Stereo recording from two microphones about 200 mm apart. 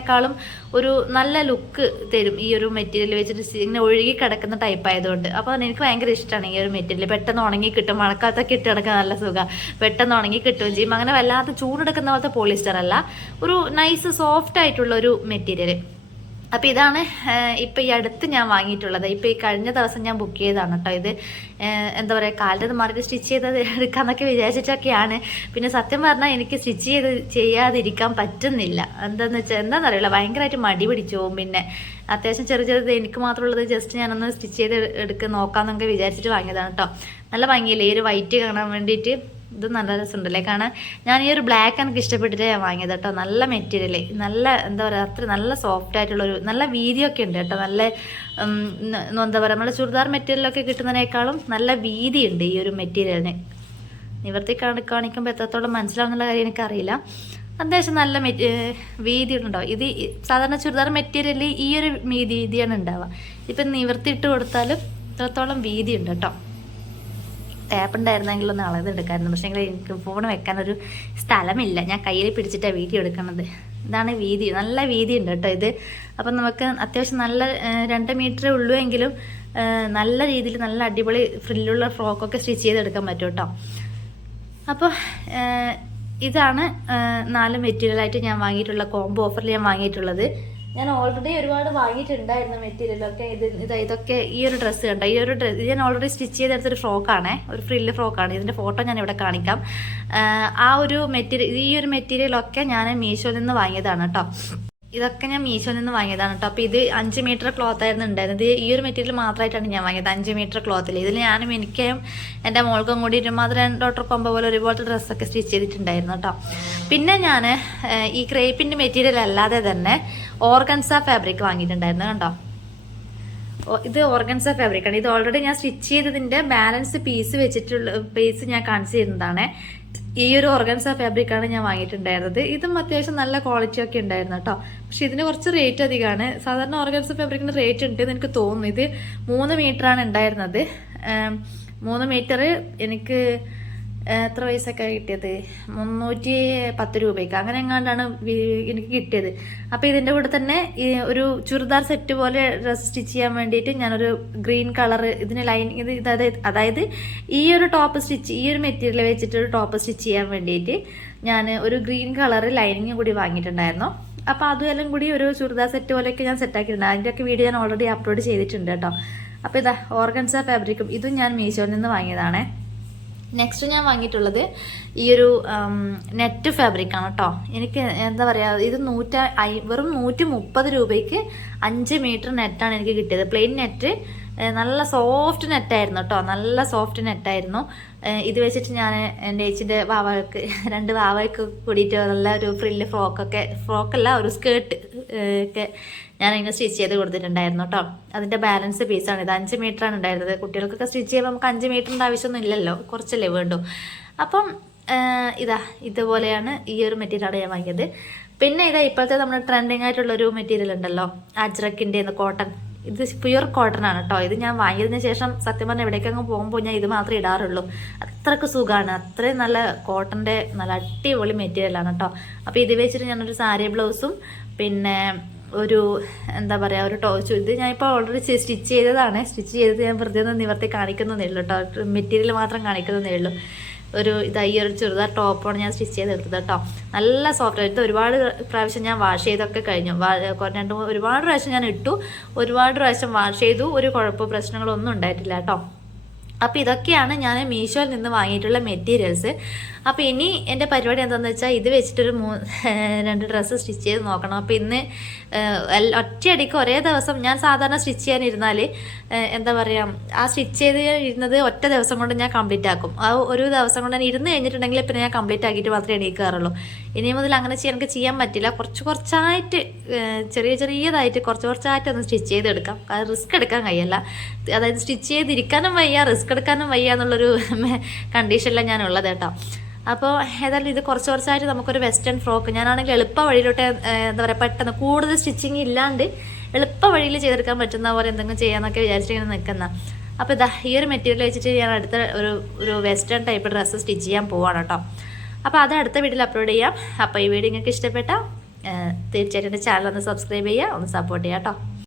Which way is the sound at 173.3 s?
30° right (ahead or behind).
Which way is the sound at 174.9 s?
15° right (ahead or behind).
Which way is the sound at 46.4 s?
10° right (ahead or behind).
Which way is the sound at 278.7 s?
5° right (ahead or behind).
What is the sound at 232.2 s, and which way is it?
A woman's voice, 5° right (ahead or behind).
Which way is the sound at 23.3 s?
10° right (ahead or behind).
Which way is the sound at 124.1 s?
10° right (ahead or behind).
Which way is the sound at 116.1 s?
5° right (ahead or behind).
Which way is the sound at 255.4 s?
5° right (ahead or behind).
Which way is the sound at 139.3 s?
10° right (ahead or behind).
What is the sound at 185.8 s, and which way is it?
A woman's voice, 5° right (ahead or behind).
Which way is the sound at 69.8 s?
5° right (ahead or behind).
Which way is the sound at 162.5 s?
10° right (ahead or behind).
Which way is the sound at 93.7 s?
20° right (ahead or behind).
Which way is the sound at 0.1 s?
10° right (ahead or behind).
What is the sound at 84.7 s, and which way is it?
A woman's voice, 5° right (ahead or behind).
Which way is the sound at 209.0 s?
15° right (ahead or behind).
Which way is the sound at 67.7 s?
15° right (ahead or behind).